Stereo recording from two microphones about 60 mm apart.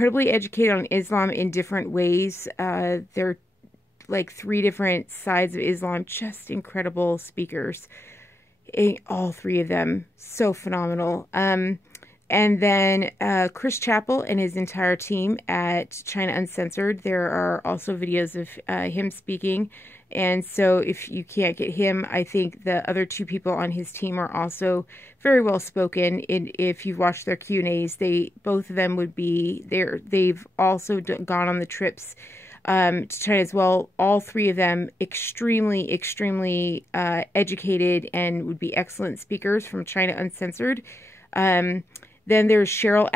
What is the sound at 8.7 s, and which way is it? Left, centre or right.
Speech, left.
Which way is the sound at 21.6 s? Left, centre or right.
Left.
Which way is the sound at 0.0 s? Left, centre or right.
Left.